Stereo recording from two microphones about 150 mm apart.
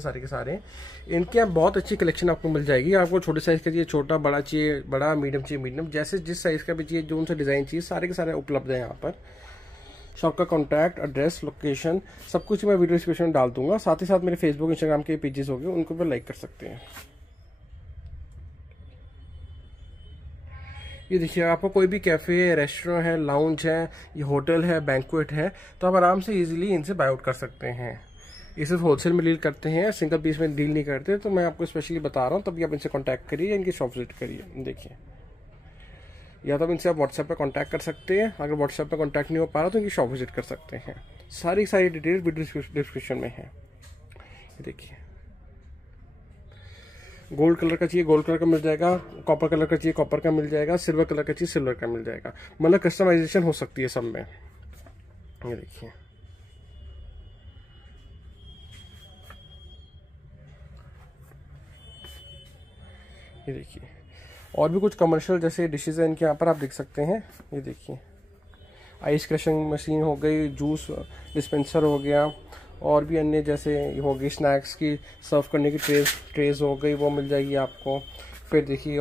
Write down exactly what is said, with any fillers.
सारे के सारे इनके यहाँ बहुत अच्छी कलेक्शन आपको मिल जाएगी। आपको छोटे साइज का चाहिए छोटा, बड़ा चाहिए बड़ा, मीडियम चाहिए मीडियम, जैसे जिस साइज का भी चाहिए जो उनसे डिजाइन चाहिए सारे के सारे उपलब्ध है यहाँ पर। शॉप का कॉन्टैक्ट, एड्रेस, लोकेशन सब कुछ मैं वीडियो डिस्क्रिप्शन में डाल दूंगा। साथ ही साथ मेरे फेसबुक इंस्टाग्राम के पेजेस हो गए उनको भी लाइक कर सकते हैं। ये देखिए आपको कोई भी कैफे, रेस्टोरेंट है, लाउंज है, ये होटल है, बैंक्वेट है, तो आप आराम से इजीली इनसे बाय आउट कर सकते हैं। ये सिर्फ होलसेल में डील करते हैं, सिंगल पीस में डील नहीं करते, तो मैं आपको स्पेशली बता रहा हूँ, तभी आप इनसे कांटेक्ट करिए या इनकी शॉप विजिट करिए। देखिए या तो इनसे आप व्हाट्सएप पे कांटेक्ट कर सकते हैं, अगर व्हाट्सएप पे कांटेक्ट नहीं हो पा रहा तो इनकी शॉप विजिट कर सकते हैं। सारी सारी डिटेल वीडियो डिस्क्रिप्शन में है। देखिए गोल्ड कलर का चाहिए गोल्ड कलर का मिल जाएगा, कॉपर कलर का चाहिए कॉपर का मिल जाएगा, सिल्वर कलर का चाहिए सिल्वर का मिल जाएगा, मतलब कस्टमाइजेशन हो सकती है सब में। ये देखिए ये देखिए और भी कुछ कमर्शियल जैसे डिशेज है इनके यहाँ पर आप देख सकते हैं। ये देखिए आइस क्रशिंग मशीन हो गई, जूस डिस्पेंसर हो गया, और भी अन्य जैसे हो गई स्नैक्स की सर्व करने की ट्रेज ट्रेज हो गई वो मिल जाएगी आपको। फिर देखिए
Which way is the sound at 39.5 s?
25° left (ahead or behind).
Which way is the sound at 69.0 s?
Centre (ahead or behind).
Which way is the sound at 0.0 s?
20° left (ahead or behind).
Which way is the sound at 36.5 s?
15° left (ahead or behind).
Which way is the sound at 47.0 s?
20° left (ahead or behind).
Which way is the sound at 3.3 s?
45° left (ahead or behind).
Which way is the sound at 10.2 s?
15° left (ahead or behind).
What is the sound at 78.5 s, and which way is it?
Speech, 20° left (ahead or behind).